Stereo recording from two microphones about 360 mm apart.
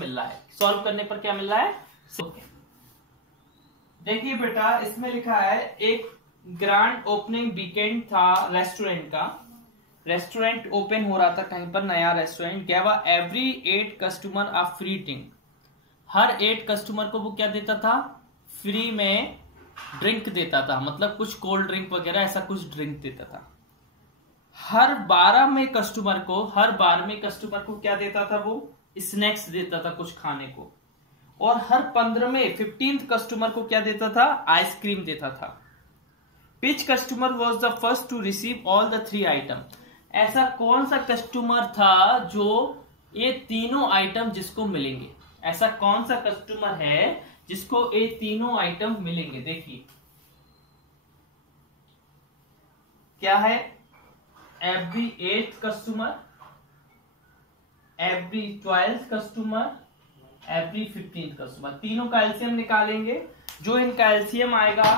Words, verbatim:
मिल रहा है, सॉल्व करने पर क्या मिल रहा है। देखिए बेटा इसमें लिखा है एक ग्रैंड ओपनिंग वीकेंड था रेस्टोरेंट का, रेस्टोरेंट ओपन हो रहा था कहीं पर, नया restaurant. Gave every eight customer uh free drink, her at customer को वो क्या देता था, फ्री में ड्रिंक देता था, मतलब कुछ कोल्ड ड्रिंक वगैरह ऐसा कुछ ड्रिंक देता था। हर बारह में कस्टमर को हर बारहवें कस्टमर को क्या देता था, वो स्नैक्स देता था कुछ खाने को। और हर पंद्रहवें फिफ्टींथ कस्टमर को क्या देता था, आइसक्रीम देता था। Which customer was the first to receive all the three item, ऐसा कौन सा कस्टमर था जो ये तीनों आइटम जिसको मिलेंगे, ऐसा कौन सा कस्टमर है जिसको ये तीनों आइटम मिलेंगे। देखिए क्या है, every eight customer, every twelfth customer, every fifteenth customer, तीनों का एलसीएम निकालेंगे। जो इनका एलसीएम आएगा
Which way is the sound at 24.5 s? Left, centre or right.
Centre.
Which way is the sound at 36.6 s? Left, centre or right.
Centre.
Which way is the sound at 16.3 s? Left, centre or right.
Centre.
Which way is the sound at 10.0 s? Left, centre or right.
Centre.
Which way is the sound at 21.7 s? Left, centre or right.
Centre.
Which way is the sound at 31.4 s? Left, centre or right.
Centre.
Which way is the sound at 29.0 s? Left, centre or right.
Centre.